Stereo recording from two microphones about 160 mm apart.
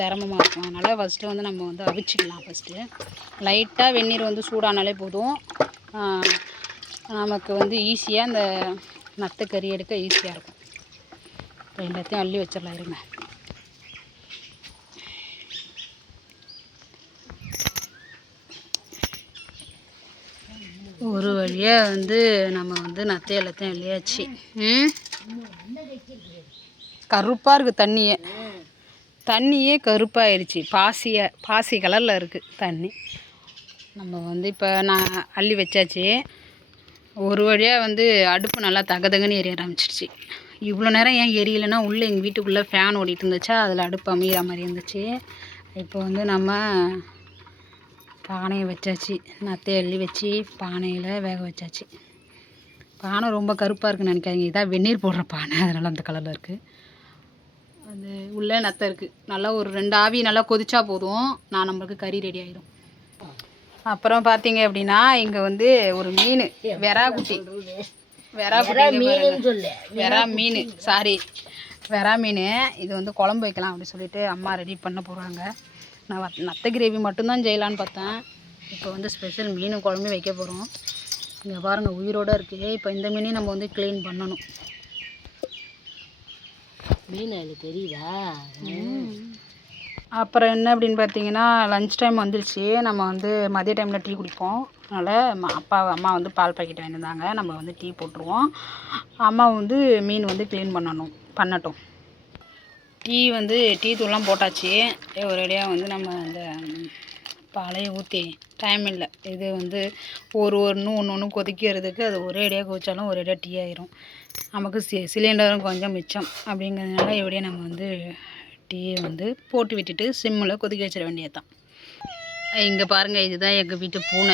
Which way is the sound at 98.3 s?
10° right (ahead or behind).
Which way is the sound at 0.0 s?
10° right (ahead or behind).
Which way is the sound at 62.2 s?
5° right (ahead or behind).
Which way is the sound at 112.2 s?
5° right (ahead or behind).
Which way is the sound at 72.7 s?
15° right (ahead or behind).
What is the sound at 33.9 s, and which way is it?
A woman's voice, 25° right (ahead or behind).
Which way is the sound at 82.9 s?
15° right (ahead or behind).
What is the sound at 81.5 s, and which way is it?
Speech, 20° right (ahead or behind).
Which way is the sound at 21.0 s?
10° right (ahead or behind).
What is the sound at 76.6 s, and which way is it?
A man's voice, 5° right (ahead or behind).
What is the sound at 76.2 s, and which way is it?
Speech, 5° left (ahead or behind).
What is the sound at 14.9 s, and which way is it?
Rodents, 10° right (ahead or behind).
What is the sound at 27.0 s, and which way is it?
A woman's voice, 10° right (ahead or behind).